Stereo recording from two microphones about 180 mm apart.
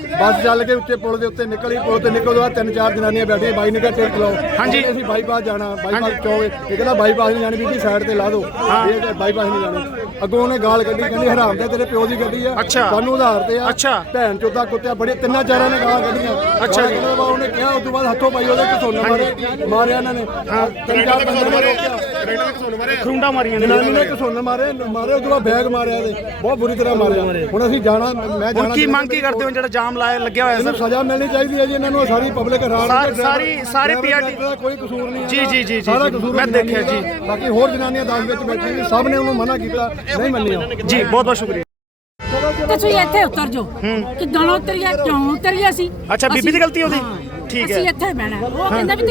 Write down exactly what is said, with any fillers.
ਬੱਸ ਚੱਲ ਕੇ ਉੱਤੇ ਪੁਲ ਦੇ ਉੱਤੇ ਨਿਕਲੀ, ਪੁਲ ਤੇ ਨਿਕਲਣ ਤੋਂ ਬਾਅਦ ਤਿੰਨ ਚਾਰ ਜਨਾਨੀਆਂ ਬੈਠੀਆਂ, ਬਾਈ ਨੇ ਕਿਹਾ ਟਿਕਟ ਲਾਓ। ਹਾਂਜੀ ਅਸੀਂ ਬਾਈਪਾਸ ਜਾਣਾ, ਬਾਈਪਾਸ ਚੌਂਕ ਇਹ ਕਹਿੰਦਾ ਬਾਈਪਾਸ ਨਹੀਂ ਜਾਣੀ ਵੀ ਸਾਈਡ ਤੇ ਲਾ ਦਿਓ, ਇਹ ਬਾਈਪਾਸ ਨਹੀਂ ਜਾਣੀ। ਅੱਗੋਂ ਉਹਨੇ ਗਾਲ ਕੱਢੀ, ਕਹਿੰਦੀ ਹਰਾਮ ਦਾ ਤੇਰੇ ਪਿਓ ਦੀ ਗੱਡੀ ਆ, ਸਾਨੂੰ ਉਧਾਰ ਤੇ ਆ, ਭੈਣ ਚੋਦਾ ਕੁੱਤਿਆ ਬੜੇ ਤਿੰਨਾਂ ਚਾਰਾਂ ਨੇ ਗਾਲਾਂ ਕੱਢੀਆਂ। ਅੱਛਾ ਉਹਨੇ ਕਿਹਾ, ਉਸ ਤੋਂ ਬਾਅਦ ਹੱਥੋਂ ਪਾਈ ਉਹਦੇ ਘਸੋਨਾ ਮਾਰੇ ਮਾਰਿਆ ਇਹਨਾਂ ਨੇ, ਤਿੰਨ ਚਾਰ ਬੰਦੇ ਨੇ ਖੁੰਡਾ ਮਾਰੀਆਂ ਨੇ ਘਸੋਨਾ ਮਾਰੇ ਮਾਰੇ ਉਸ ਤੋਂ ਬਾਅਦ ਬੈਗ ਮਾਰਿਆ ਇਹਦੇ, ਬਹੁਤ ਬੁਰੀ ਤਰ੍ਹਾਂ ਮਾਰਿਆ। ਹੁਣ ਅਸੀਂ ਜਾਣਾ, ਮੈਂ ਜਾਣਾ ਕੀ ਮੰਗ ਕੀ ਕਰਦੇ ਹੋ? ਜਿਹੜਾ ਜਾਮ ਲਾਇਆ ਲੱਗਿਆ ਹੋਇਆ ਸਰ, ਸਜ਼ਾ ਮਿਲਣੀ ਚਾਹੀਦੀ ਹੈ ਜੀ ਇਹਨਾਂ ਨੂੰ। ਸਾਰੀ ਪਬਲਿਕ ਹੈਰਾਨ, ਸਾਰੀ ਸਾਰੀ ਪੀਆਰਟੀ ਦਾ ਕੋਈ ਕਸੂਰ ਨਹੀਂ ਜੀ ਜੀ ਜੀ ਜੀ ਮੈਂ ਦੇਖਿਆ ਜੀ। ਬਾਕੀ ਹੋਰ ਜਨਾਨੀਆਂ ਦਾਸ ਵਿੱਚ ਬੈਠੀ ਸਭ ਨੇ ਉਹਨੂੰ ਮਨਾ ਕੀਤਾ, ਨਹੀਂ ਮੰਨਿਆ ਜੀ। ਬਹੁਤ ਬਹੁਤ ਸ਼ੁਕਰੀਆ। ਤੁਸੀਂ ਇੱਥੇ ਉਤਰ ਜਾਓ, ਕਿੱਦਾਂ ਉਤਰੀਏ, ਕਿਉਂ ਉਤਰੀਏ ਅਸੀਂ? ਅੱਛਾ ਬੀਬੀ ਦੀ ਗਲਤੀ ਉਹਦੀ, ਠੀਕ ਹੈ। ਅਸੀਂ ਇੱਥੇ ਬਹਿਣਾ, ਉਹ ਕਹਿੰਦਾ ਵੀ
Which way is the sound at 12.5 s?
15° left (ahead or behind).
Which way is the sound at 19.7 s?
30° left (ahead or behind).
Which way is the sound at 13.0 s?
30° left (ahead or behind).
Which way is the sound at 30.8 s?
30° left (ahead or behind).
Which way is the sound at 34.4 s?
35° left (ahead or behind).